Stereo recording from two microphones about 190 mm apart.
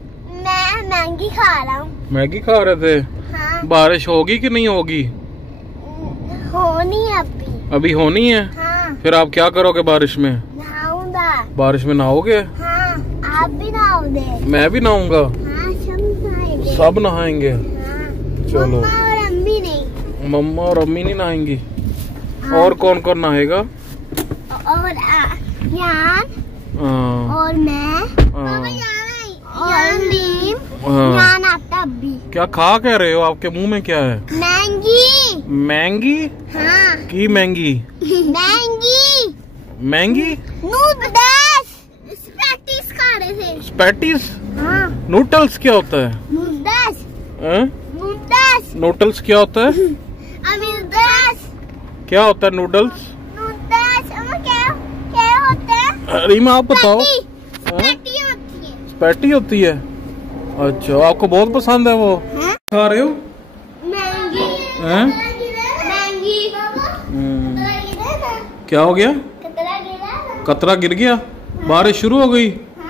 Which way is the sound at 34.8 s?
20° left (ahead or behind).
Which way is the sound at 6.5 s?
10° left (ahead or behind).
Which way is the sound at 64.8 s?
Centre (ahead or behind).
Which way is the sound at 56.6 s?
25° left (ahead or behind).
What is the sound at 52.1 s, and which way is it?
Speech, 5° left (ahead or behind).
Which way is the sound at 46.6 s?
15° left (ahead or behind).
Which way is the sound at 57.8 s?
40° left (ahead or behind).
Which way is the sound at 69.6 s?
Centre (ahead or behind).